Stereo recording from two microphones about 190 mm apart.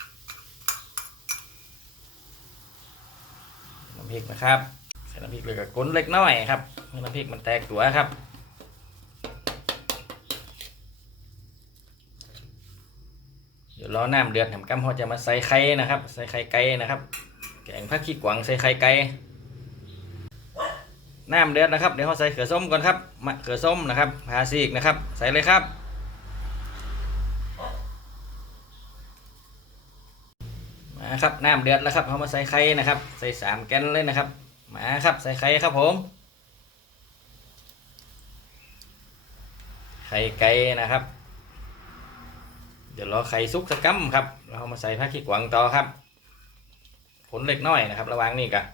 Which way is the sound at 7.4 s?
10° left (ahead or behind).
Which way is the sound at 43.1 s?
15° left (ahead or behind).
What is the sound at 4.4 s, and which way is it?
Speech, 10° left (ahead or behind).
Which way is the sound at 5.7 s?
10° left (ahead or behind).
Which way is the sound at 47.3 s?
10° left (ahead or behind).